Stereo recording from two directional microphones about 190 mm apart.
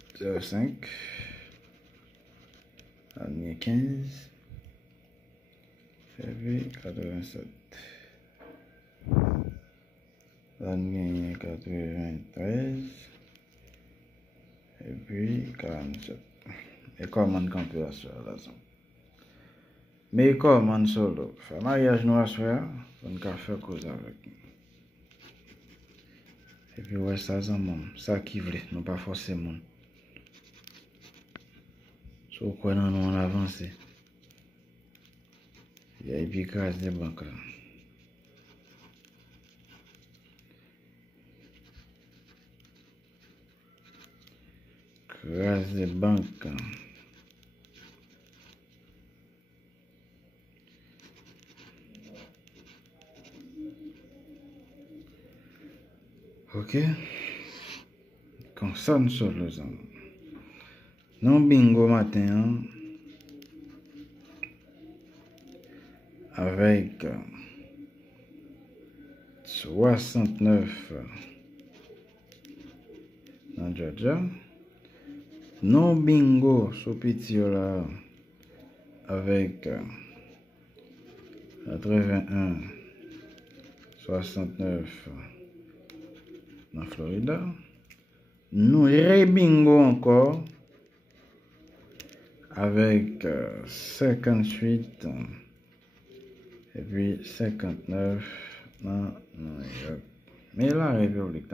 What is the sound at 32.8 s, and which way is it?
Speech, centre (ahead or behind).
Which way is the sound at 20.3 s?
Centre (ahead or behind).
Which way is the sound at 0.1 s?
5° left (ahead or behind).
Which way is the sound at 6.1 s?
5° left (ahead or behind).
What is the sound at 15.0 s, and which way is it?
Speech, 5° left (ahead or behind).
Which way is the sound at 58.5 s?
Centre (ahead or behind).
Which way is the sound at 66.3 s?
5° left (ahead or behind).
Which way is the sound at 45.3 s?
5° right (ahead or behind).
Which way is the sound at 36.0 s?
Centre (ahead or behind).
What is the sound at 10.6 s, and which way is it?
Speech, 10° left (ahead or behind).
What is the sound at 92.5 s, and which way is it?
Speech, 5° left (ahead or behind).